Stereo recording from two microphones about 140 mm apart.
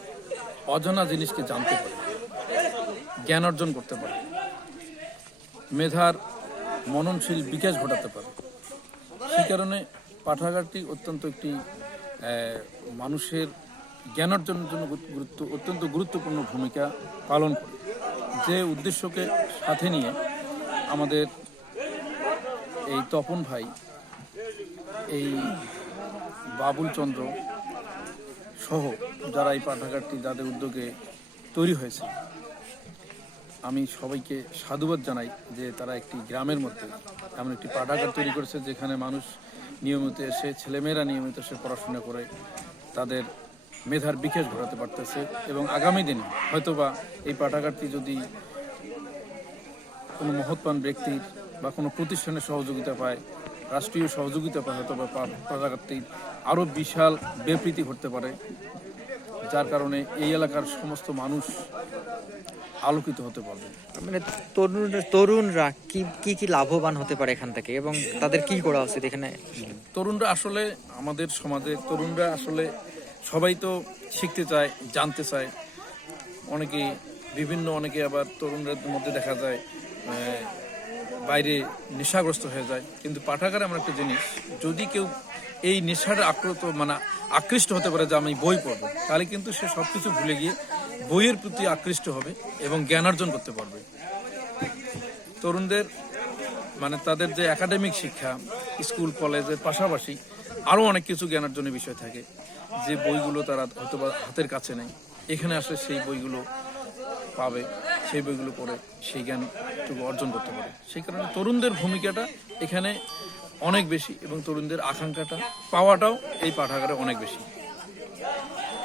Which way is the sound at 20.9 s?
20° right (ahead or behind).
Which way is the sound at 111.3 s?
5° left (ahead or behind).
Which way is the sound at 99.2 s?
5° left (ahead or behind).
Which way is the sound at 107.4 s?
5° left (ahead or behind).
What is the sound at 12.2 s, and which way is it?
A man's voice, 10° right (ahead or behind).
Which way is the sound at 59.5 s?
10° right (ahead or behind).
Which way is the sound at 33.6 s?
15° right (ahead or behind).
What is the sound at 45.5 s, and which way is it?
Speech, 10° right (ahead or behind).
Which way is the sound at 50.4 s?
15° right (ahead or behind).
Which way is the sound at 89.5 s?
60° left (ahead or behind).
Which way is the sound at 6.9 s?
15° right (ahead or behind).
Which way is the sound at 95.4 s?
5° left (ahead or behind).